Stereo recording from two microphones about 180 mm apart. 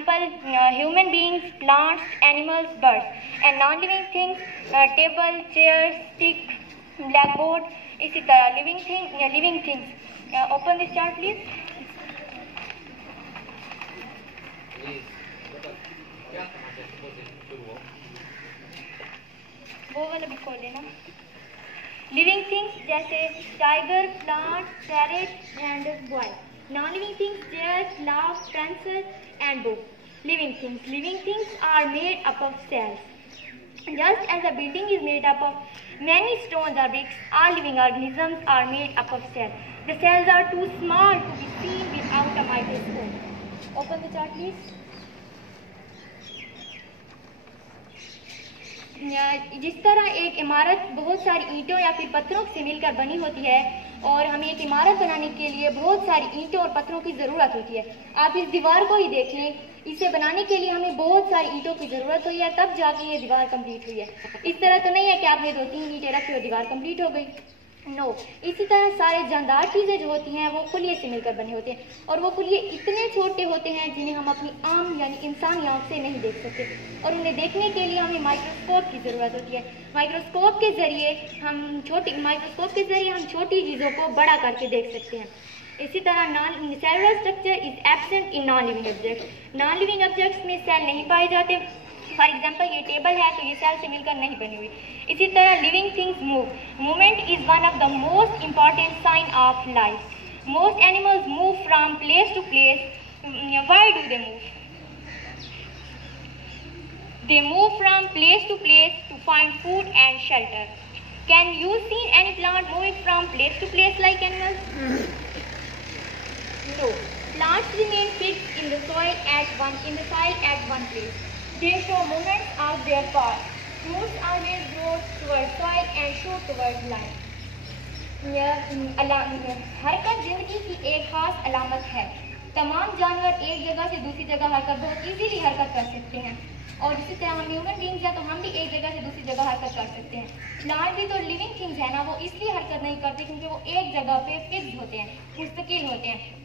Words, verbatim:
uh, human beings, plants, animals, birds, and non-living things, uh, table, chairs, stick, blackboard, et cetera. Living thing, uh, living things. Uh, open this chart, please. वो वाला भी खोल लेना. Living things जैसे tiger, plant, parrot, and boy. Non-living things, chairs, glass, pencil, and book. Living things. Living things are made up of cells. Just as a building is made up of many stones or bricks, all living organisms are made up of cells. The cells are too small to be seen without a microscope. Open the chart, please. जिस तरह एक इमारत बहुत सारी ईंटों या फिर पत्थरों से मिलकर बनी होती है और हमें एक इमारत बनाने के लिए बहुत सारी ईंटों और पत्थरों की ज़रूरत होती है. आप इस दीवार को ही देख लें. इसे बनाने के लिए हमें बहुत सारी ईंटों की ज़रूरत हुई है, तब जाके ये दीवार कंप्लीट हुई है. इस तरह तो नहीं है कि आपने दो तीन ईंटें रखी और दीवार कंप्लीट हो गई. No no. इसी तरह सारे जानदार चीज़ें जो होती हैं वो खुलिये से मिलकर बने होते हैं और वो खुलिये इतने छोटे होते हैं जिन्हें हम अपनी आम यानी इंसानी आँख से नहीं देख सकते और उन्हें देखने के लिए हमें माइक्रोस्कोप की ज़रूरत होती है. माइक्रोस्कोप के ज़रिए हम छोटी माइक्रोस्कोप के ज़रिए हम छोटी चीज़ों को बड़ा करके देख सकते हैं. इसी तरह non cellular structure is absent in non living objects. Non living objects में सेल नहीं पाए जाते. फॉर एग्जाम्पल ये टेबल है तो ये सेल से मिलकर नहीं बनी हुई. इसी तरह living things move. Movement is one of the most important sign of life. Most animals move from place to place. Why do they move? They move from place to place to find food and shelter. Can you see any plant moving from place to place like animals? No. Plants remain fixed in the soil at one in the soil at one place. They show movements of their parts. Roots always grow towards soil and shoot towards land. हरकत जिंदगी की एक खास अलामत है. तमाम जानवर एक जगह से दूसरी जगह हरकत बहुत इजीली हरकत कर सकते हैं और इसी तरह हम ह्यूमन बीइंग्स हैं तो हम भी एक जगह से दूसरी जगह हरकत कर सकते हैं. प्लांट भी तो लिविंग थिंग्स है ना, वो इसलिए हरकत नहीं करते क्योंकि वो एक जगह पे फिक्स होते हैं, मुस्तकिल होते हैं.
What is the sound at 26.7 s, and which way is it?
A woman's voice, 40° right (ahead or behind).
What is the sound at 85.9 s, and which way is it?
A woman's voice, 45° right (ahead or behind).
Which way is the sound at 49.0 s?
45° right (ahead or behind).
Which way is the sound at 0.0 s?
30° right (ahead or behind).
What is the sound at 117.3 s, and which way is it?
A woman's voice, 35° right (ahead or behind).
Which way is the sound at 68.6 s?
50° right (ahead or behind).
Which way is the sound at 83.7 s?
50° right (ahead or behind).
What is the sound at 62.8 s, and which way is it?
A woman's voice, 45° right (ahead or behind).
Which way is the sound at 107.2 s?
30° right (ahead or behind).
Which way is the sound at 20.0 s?
30° right (ahead or behind).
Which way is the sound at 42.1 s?
40° right (ahead or behind).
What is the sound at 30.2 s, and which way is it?
A woman's voice, 35° right (ahead or behind).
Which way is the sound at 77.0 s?
45° right (ahead or behind).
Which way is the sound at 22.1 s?
30° right (ahead or behind).